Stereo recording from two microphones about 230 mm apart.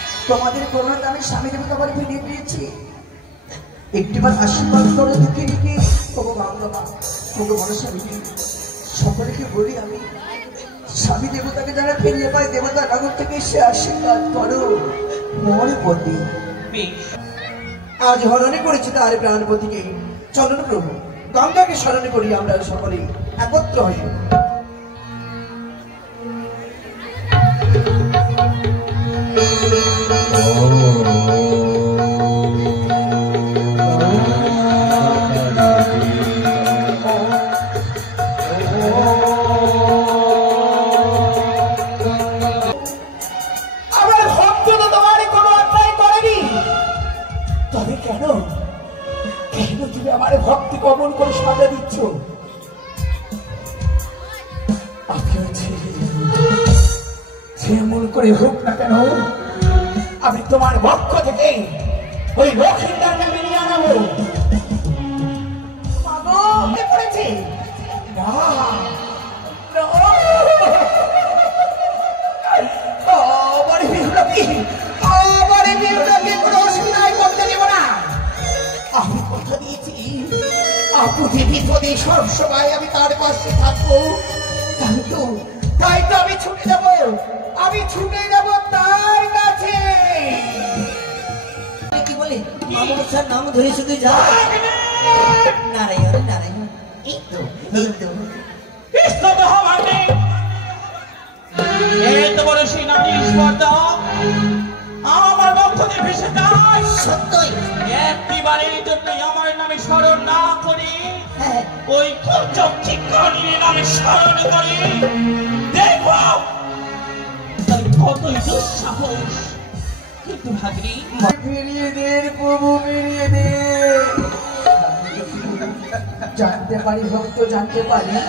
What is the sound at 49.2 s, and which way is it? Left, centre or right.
Music, right.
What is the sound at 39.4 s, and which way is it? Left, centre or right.
Music, right.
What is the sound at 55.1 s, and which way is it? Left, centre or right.
Music, right.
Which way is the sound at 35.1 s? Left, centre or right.
Right.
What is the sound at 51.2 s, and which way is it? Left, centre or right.
Music, right.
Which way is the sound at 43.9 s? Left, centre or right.
Right.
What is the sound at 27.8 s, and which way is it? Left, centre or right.
Music, right.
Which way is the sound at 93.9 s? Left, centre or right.
Right.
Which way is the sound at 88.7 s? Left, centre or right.
Right.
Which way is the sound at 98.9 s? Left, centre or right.
Right.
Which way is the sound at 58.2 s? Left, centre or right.
Right.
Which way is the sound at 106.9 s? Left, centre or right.
Right.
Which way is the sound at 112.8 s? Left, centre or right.
Right.